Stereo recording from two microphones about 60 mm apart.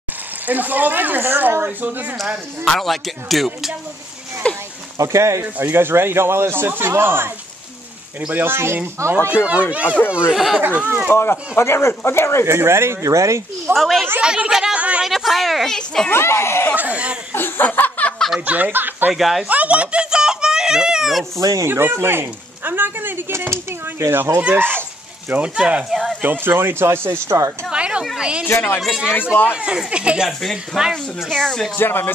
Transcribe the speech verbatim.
And it's all in your hair already, so it doesn't matter. I don't like getting duped. Okay, are you guys ready? You don't want to let it sit too long. Anybody else need more? I can't read. I can't read. I can't read. Oh my God. I can't read. I can't read. Are you ready? You ready? Oh wait, I need to get out the line of fire. Hey Jake. Hey guys. I want nope. this off my hands. No, no fleeing. No fleeing. Okay. I'm not going to get anything on you. Okay, now hold this. Don't uh, don't throw any until I say start. If I don't win, Jen, am I missing any spots? You got big puffs and there's six. Jen, am I missing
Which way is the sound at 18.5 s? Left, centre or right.
Right.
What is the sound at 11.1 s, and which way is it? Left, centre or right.
Speech, left.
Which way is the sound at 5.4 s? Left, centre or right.
Right.